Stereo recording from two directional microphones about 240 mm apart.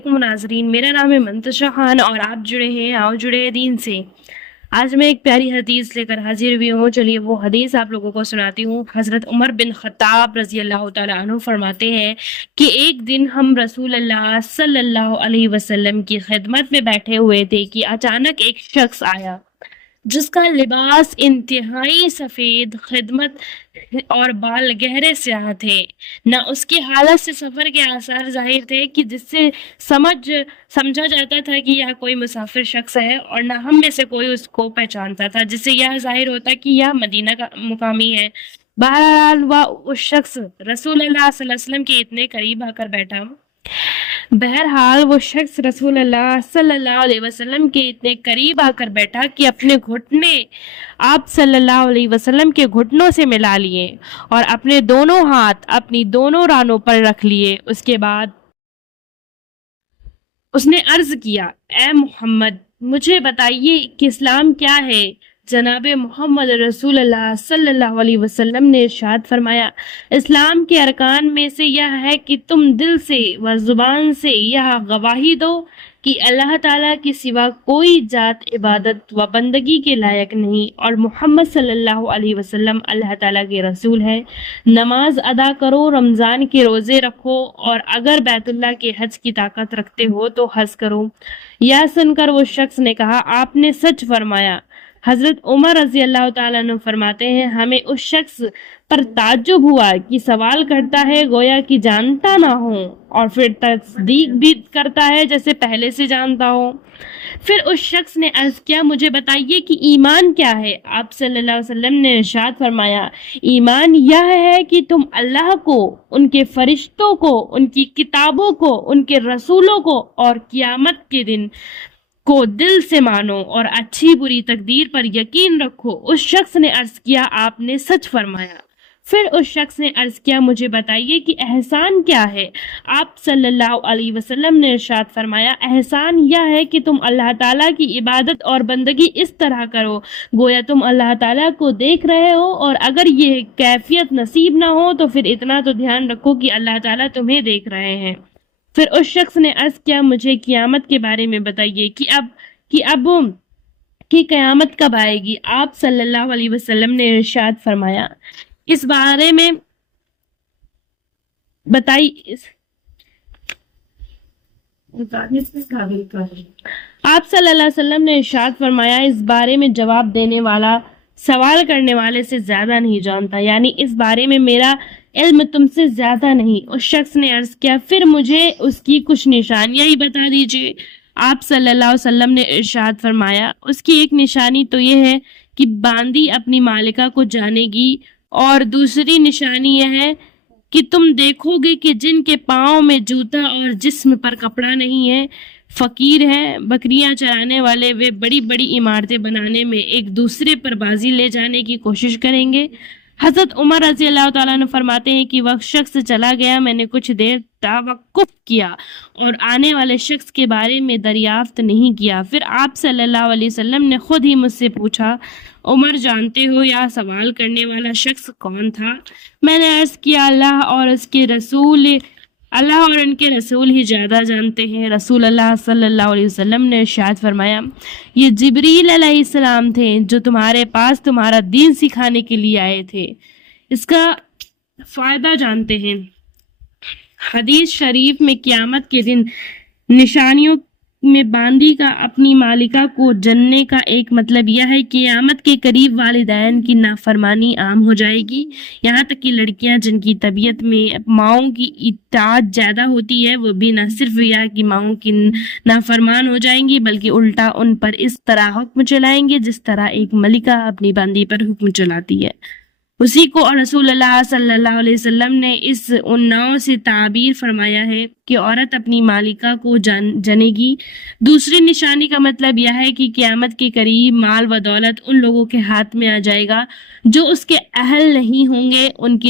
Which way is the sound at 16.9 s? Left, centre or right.
Left.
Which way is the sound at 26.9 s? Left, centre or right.
Left.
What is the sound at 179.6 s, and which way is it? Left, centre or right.
Speech, left.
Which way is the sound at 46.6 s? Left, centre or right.
Left.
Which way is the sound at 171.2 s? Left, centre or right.
Left.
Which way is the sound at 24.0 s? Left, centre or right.
Left.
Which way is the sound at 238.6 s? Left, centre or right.
Left.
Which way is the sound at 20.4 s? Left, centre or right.
Left.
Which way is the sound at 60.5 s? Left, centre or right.
Left.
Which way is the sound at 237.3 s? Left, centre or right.
Left.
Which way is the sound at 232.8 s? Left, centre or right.
Left.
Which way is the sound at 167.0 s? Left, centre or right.
Left.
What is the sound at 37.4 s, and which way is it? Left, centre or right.
A woman's voice, centre.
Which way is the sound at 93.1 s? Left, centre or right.
Left.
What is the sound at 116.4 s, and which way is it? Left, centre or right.
A woman's voice, left.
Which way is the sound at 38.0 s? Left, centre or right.
Left.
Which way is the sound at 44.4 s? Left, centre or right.
Left.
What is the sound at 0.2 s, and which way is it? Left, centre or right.
Speech, left.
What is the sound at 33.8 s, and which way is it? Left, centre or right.
A woman's voice, left.